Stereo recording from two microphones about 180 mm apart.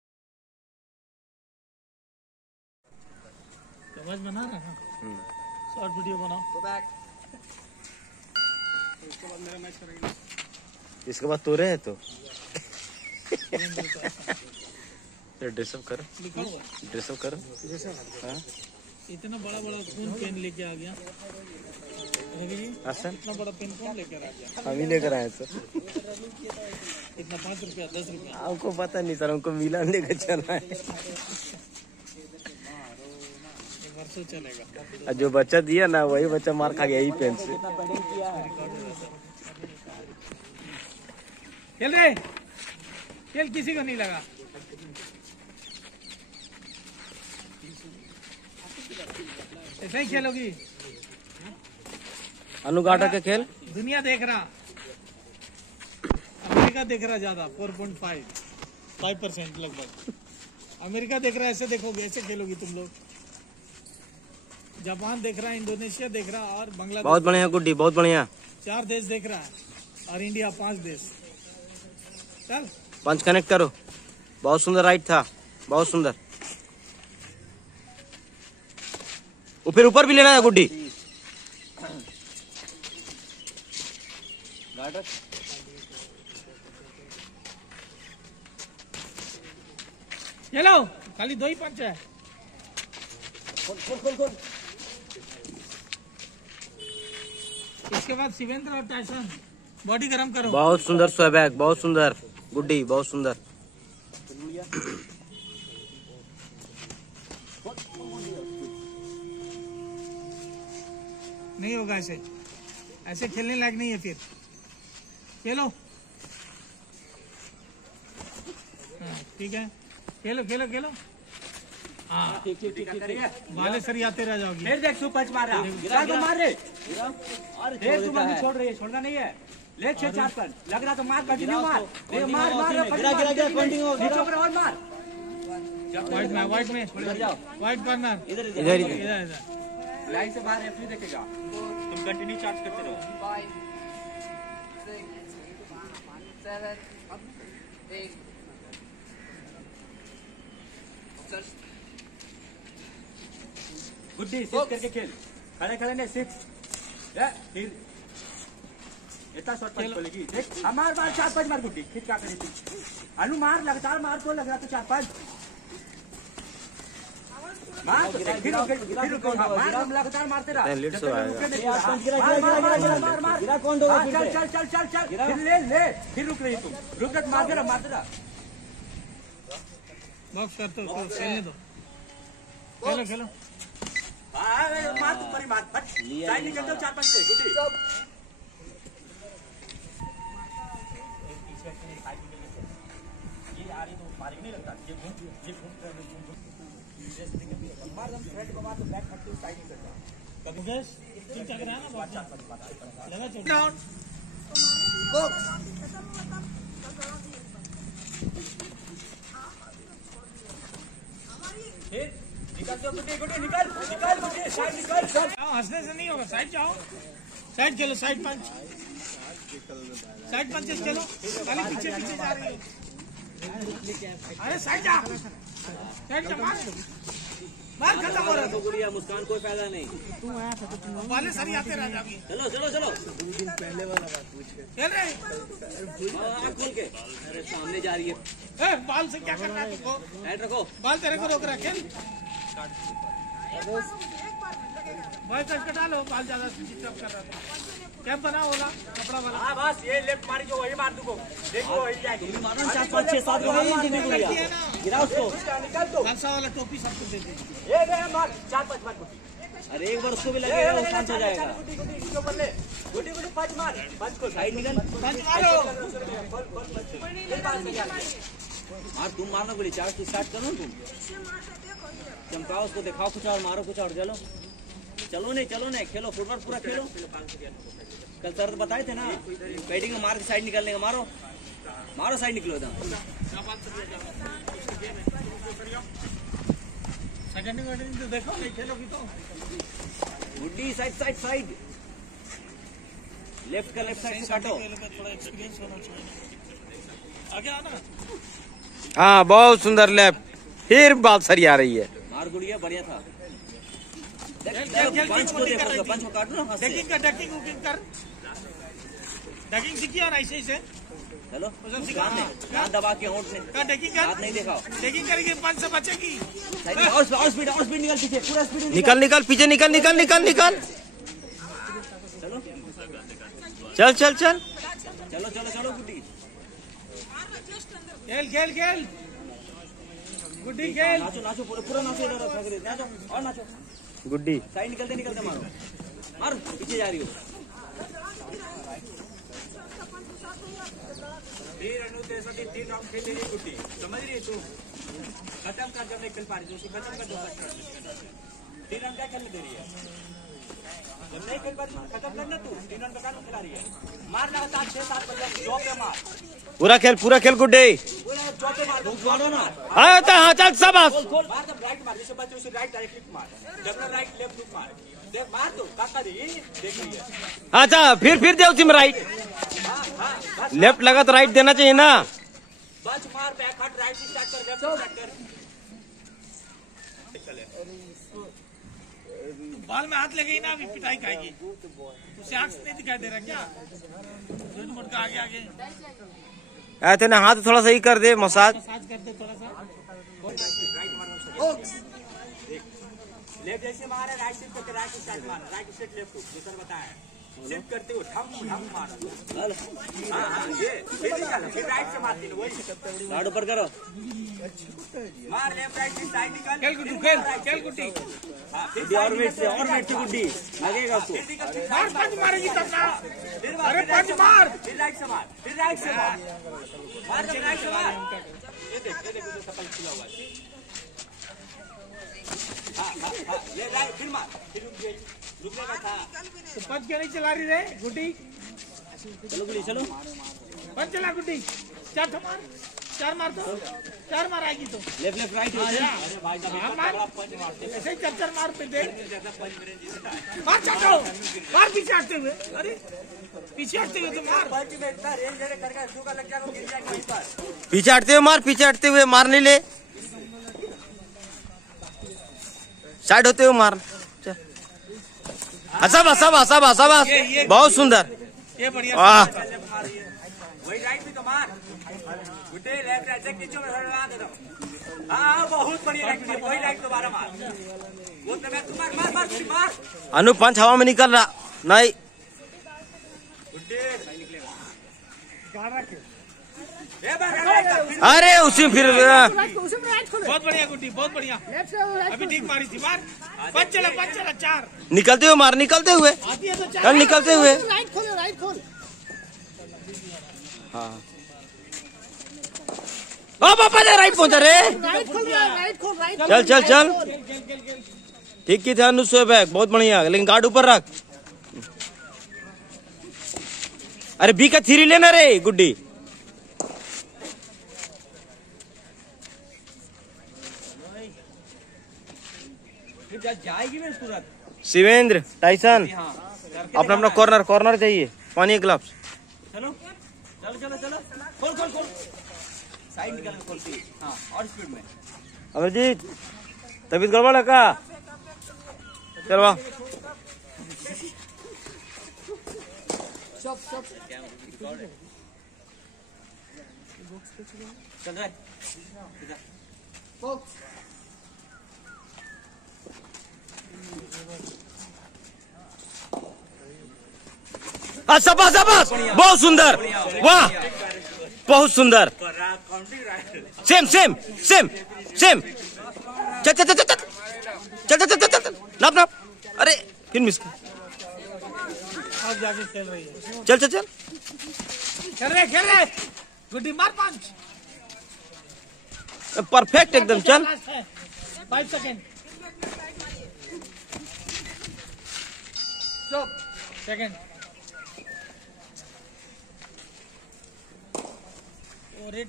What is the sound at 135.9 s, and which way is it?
A man's voice, 65° left (ahead or behind).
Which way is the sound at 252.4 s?
60° left (ahead or behind).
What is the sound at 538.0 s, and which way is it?
Speech, 70° left (ahead or behind).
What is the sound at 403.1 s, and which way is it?
Speech, 50° left (ahead or behind).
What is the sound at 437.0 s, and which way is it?
Speech, 30° left (ahead or behind).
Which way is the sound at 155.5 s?
85° left.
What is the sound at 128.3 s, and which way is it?
A man's voice, 75° left (ahead or behind).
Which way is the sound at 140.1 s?
75° left (ahead or behind).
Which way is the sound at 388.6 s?
80° left.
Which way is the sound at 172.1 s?
85° left.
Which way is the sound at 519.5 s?
90° left.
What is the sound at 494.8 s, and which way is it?
Speech, 55° right (ahead or behind).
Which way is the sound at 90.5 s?
40° left (ahead or behind).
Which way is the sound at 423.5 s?
20° left (ahead or behind).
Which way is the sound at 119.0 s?
50° left (ahead or behind).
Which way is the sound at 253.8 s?
65° left (ahead or behind).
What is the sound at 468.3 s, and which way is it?
A man's voice, 55° left (ahead or behind).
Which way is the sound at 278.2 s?
50° left (ahead or behind).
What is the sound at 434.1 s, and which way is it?
Speech, 55° left (ahead or behind).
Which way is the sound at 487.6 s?
45° right (ahead or behind).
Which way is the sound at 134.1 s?
65° left (ahead or behind).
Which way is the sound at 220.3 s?
50° left (ahead or behind).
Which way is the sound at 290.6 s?
55° left (ahead or behind).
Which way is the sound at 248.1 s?
55° left (ahead or behind).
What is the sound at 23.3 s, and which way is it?
Speech, 45° left (ahead or behind).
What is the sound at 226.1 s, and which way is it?
Speech, 65° left (ahead or behind).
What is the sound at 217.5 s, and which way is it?
A man's voice, 40° left (ahead or behind).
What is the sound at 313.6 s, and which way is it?
Speech, 40° left (ahead or behind).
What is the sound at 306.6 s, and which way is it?
Speech, 35° left (ahead or behind).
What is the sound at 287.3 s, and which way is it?
A man's voice, 85° left.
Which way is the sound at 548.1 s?
Centre (ahead or behind).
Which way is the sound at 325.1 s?
55° left (ahead or behind).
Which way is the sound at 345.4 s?
55° left (ahead or behind).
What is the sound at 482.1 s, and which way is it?
A man's voice, 45° left (ahead or behind).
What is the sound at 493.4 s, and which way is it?
A man's voice, centre (ahead or behind).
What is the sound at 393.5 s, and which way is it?
A man's voice, 40° left (ahead or behind).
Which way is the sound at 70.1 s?
50° left (ahead or behind).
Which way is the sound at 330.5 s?
55° left (ahead or behind).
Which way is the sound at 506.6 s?
55° right (ahead or behind).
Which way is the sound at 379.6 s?
35° left (ahead or behind).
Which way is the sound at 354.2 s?
40° left (ahead or behind).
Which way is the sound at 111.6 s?
60° left (ahead or behind).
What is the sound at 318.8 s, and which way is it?
A man's voice, centre (ahead or behind).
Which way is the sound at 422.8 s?
35° left (ahead or behind).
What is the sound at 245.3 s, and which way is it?
Speech, 55° left (ahead or behind).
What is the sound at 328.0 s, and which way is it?
A man's voice, 45° left (ahead or behind).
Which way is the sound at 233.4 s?
50° right (ahead or behind).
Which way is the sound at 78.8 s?
10° left (ahead or behind).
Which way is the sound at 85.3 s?
10° left (ahead or behind).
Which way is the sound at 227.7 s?
55° left (ahead or behind).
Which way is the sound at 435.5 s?
55° left (ahead or behind).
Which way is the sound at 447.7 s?
Centre (ahead or behind).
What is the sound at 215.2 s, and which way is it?
A man's voice, 65° left (ahead or behind).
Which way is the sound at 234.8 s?
50° left (ahead or behind).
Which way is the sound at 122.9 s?
80° left.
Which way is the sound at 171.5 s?
35° left (ahead or behind).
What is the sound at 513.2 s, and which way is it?
A man's voice, 60° left (ahead or behind).